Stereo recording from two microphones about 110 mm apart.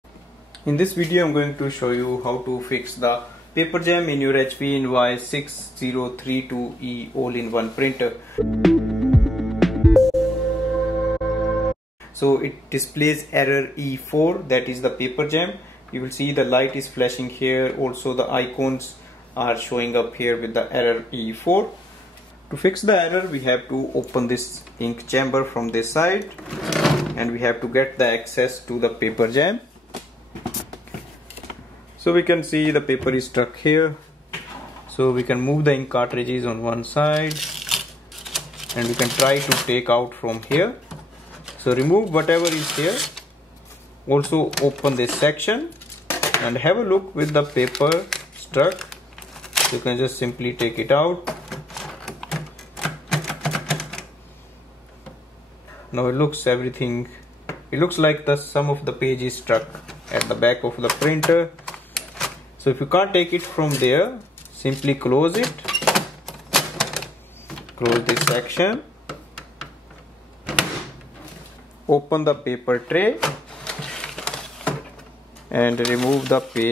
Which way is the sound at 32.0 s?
25° left (ahead or behind).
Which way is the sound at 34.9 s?
15° left (ahead or behind).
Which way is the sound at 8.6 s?
Centre (ahead or behind).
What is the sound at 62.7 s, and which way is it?
Speech, 20° left (ahead or behind).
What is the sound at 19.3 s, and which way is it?
Speech, 25° left (ahead or behind).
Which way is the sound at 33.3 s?
40° left (ahead or behind).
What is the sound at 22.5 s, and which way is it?
Speech, 35° left (ahead or behind).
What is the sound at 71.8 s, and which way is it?
Speech, 25° left (ahead or behind).